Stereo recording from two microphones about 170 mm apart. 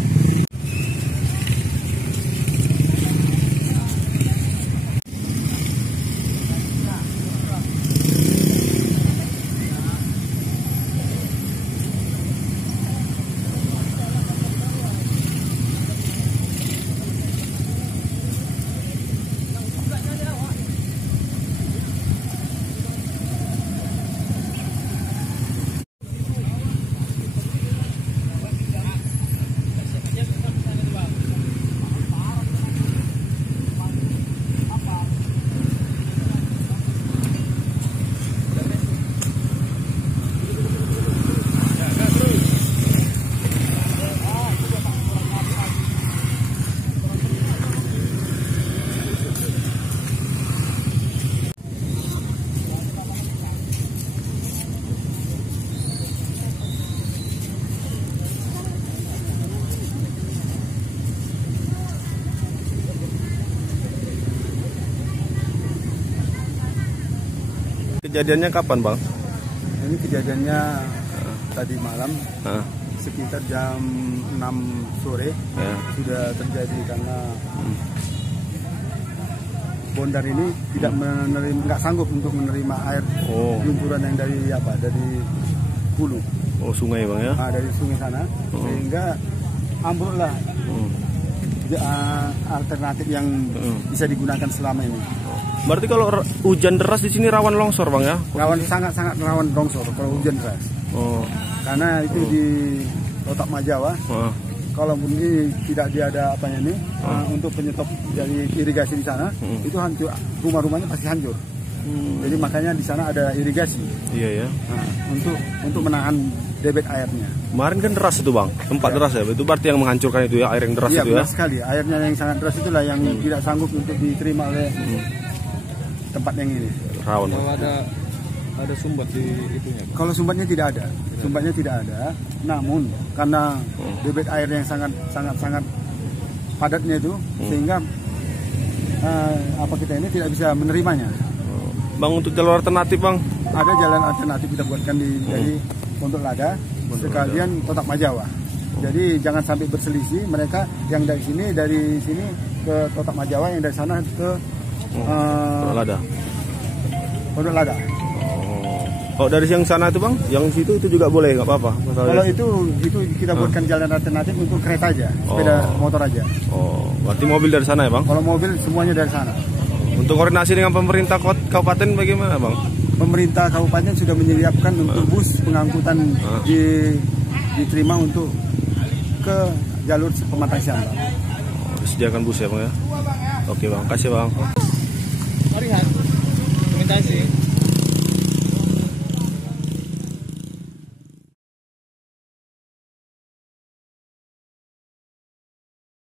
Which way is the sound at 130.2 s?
15° left (ahead or behind).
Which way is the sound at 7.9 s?
50° left (ahead or behind).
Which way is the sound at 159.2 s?
5° right (ahead or behind).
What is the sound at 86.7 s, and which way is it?
Speech, 10° left (ahead or behind).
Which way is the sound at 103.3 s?
10° left (ahead or behind).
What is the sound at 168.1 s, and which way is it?
Speech, 15° left (ahead or behind).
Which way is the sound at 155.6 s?
Centre (ahead or behind).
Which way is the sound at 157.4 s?
10° left (ahead or behind).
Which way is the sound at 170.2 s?
5° right (ahead or behind).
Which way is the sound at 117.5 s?
10° right (ahead or behind).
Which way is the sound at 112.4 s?
10° left (ahead or behind).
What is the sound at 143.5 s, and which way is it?
Speech, 20° left (ahead or behind).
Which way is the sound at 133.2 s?
20° left (ahead or behind).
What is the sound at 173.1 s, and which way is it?
Speech, 15° left (ahead or behind).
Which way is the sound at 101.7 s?
15° left (ahead or behind).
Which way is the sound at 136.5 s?
15° left (ahead or behind).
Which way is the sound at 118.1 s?
Centre (ahead or behind).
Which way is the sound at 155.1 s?
15° left (ahead or behind).